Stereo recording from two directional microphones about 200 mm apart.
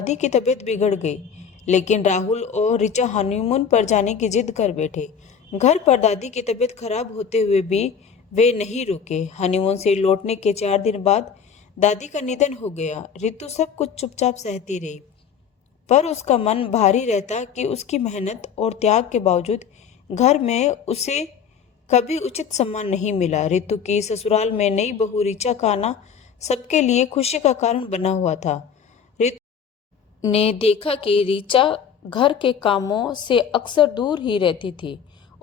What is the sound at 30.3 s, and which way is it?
A woman's voice, 30° left (ahead or behind).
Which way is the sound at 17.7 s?
30° left (ahead or behind).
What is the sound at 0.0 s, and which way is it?
Speech, 35° left (ahead or behind).